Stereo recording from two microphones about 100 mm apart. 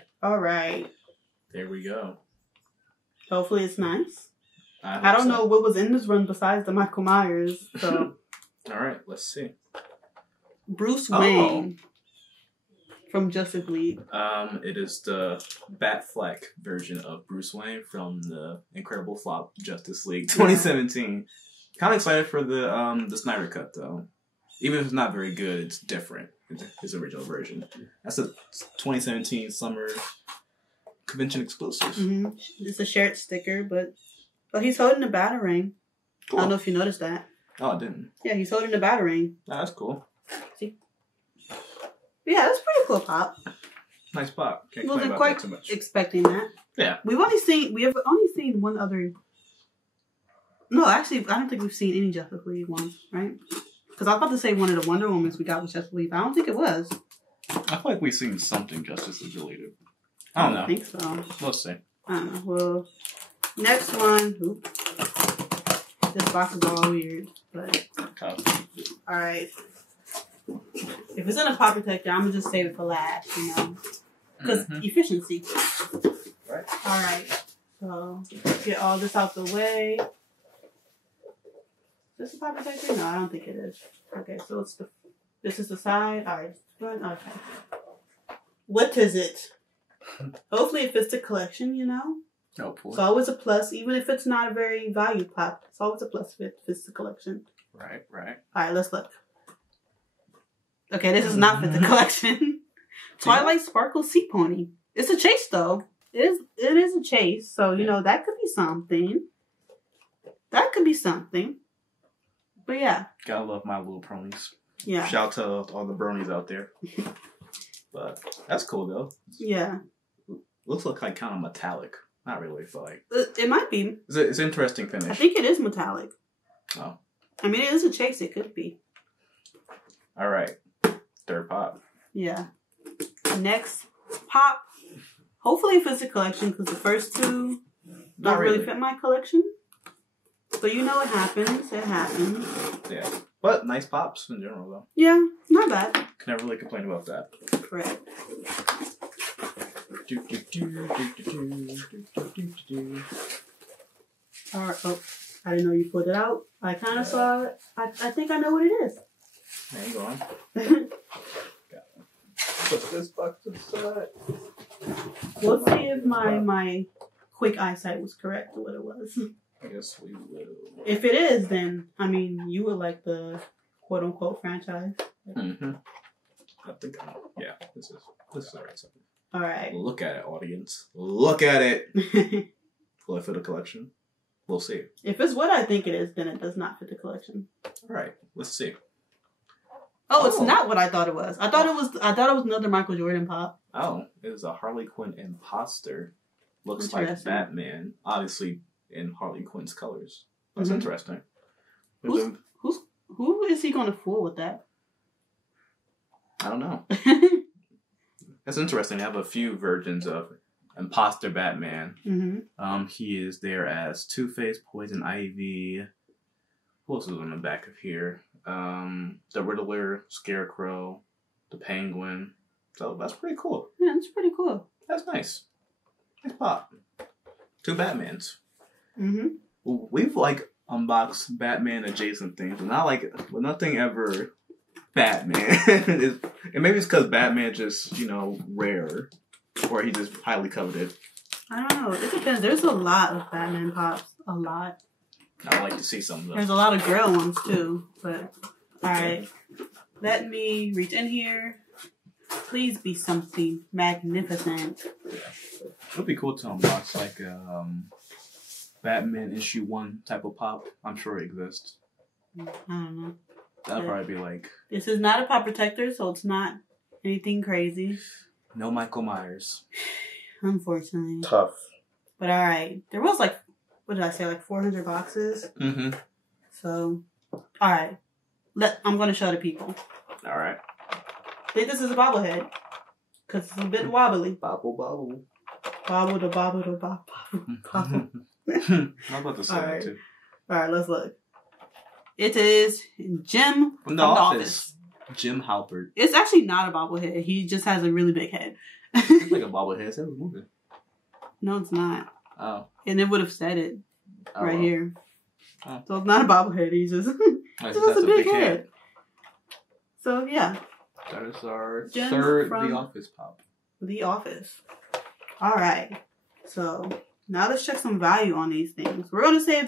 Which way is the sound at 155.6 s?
20° left (ahead or behind).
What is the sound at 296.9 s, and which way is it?
Speech, 20° left (ahead or behind).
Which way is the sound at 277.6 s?
20° left (ahead or behind).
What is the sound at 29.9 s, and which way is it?
Speech, 20° right (ahead or behind).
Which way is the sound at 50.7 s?
15° left (ahead or behind).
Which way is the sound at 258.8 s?
15° right (ahead or behind).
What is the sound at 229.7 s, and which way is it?
Speech, 10° right (ahead or behind).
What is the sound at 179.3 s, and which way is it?
Speech, 15° left (ahead or behind).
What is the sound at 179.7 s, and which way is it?
Speech, 5° right (ahead or behind).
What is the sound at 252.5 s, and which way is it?
Speech, 15° left (ahead or behind).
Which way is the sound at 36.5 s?
15° left (ahead or behind).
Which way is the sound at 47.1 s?
15° left (ahead or behind).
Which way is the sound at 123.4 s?
20° left (ahead or behind).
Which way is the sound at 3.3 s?
15° left (ahead or behind).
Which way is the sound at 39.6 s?
5° right (ahead or behind).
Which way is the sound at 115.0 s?
10° right (ahead or behind).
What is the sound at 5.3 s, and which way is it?
Speech, 15° left (ahead or behind).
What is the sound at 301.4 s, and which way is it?
Speech, 15° left (ahead or behind).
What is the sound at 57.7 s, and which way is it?
Speech, 10° right (ahead or behind).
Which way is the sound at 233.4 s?
10° right (ahead or behind).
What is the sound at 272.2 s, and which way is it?
Speech, 20° left (ahead or behind).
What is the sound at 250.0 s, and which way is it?
Speech, 15° left (ahead or behind).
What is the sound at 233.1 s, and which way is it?
Speech, centre (ahead or behind).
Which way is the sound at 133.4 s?
20° left (ahead or behind).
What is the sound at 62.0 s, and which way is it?
Speech, 15° left (ahead or behind).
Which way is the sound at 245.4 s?
25° right (ahead or behind).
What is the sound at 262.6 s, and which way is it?
Speech, 20° left (ahead or behind).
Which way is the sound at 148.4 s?
20° right (ahead or behind).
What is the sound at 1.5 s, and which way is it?
Speech, 5° right (ahead or behind).